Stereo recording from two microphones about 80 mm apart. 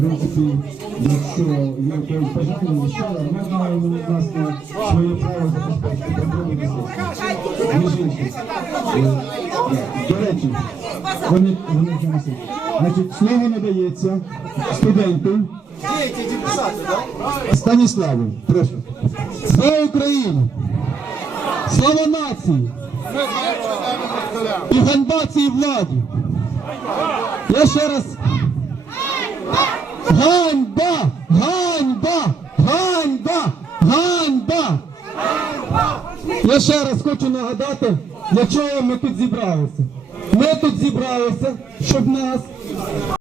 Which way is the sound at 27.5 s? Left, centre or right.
Left.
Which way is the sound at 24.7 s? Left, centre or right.
Left.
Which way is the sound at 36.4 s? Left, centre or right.
Centre.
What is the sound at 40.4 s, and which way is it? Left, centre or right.
Speech, right.